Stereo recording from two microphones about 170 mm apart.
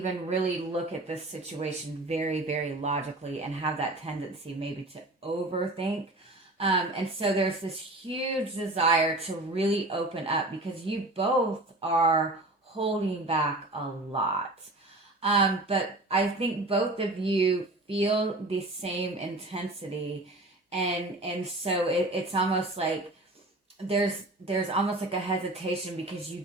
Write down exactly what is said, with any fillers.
even really look at this situation very, very logically and have that tendency maybe to overthink. Um, and so there's this huge desire to really open up because you both are holding back a lot. Um, but I think both of you feel the same intensity. And, and so it, it's almost like there's, there's almost like a hesitation because you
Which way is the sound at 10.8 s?
35° right (ahead or behind).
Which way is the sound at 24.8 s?
35° right (ahead or behind).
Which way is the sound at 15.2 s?
35° right (ahead or behind).